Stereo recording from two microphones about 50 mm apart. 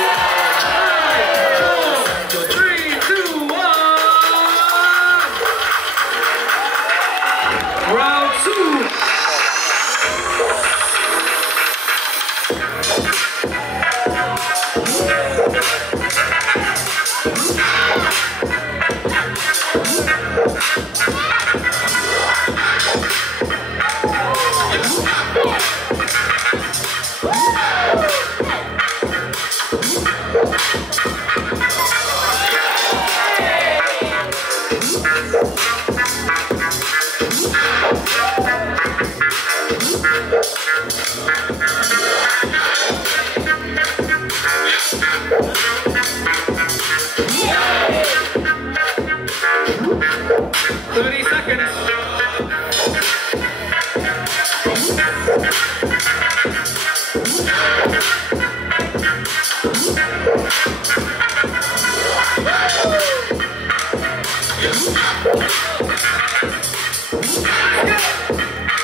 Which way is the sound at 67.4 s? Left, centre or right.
Centre.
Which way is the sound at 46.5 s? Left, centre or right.
Centre.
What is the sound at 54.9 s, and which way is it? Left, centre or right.
Music, right.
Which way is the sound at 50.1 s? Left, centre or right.
Centre.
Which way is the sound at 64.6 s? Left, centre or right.
Centre.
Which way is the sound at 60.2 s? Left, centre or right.
Centre.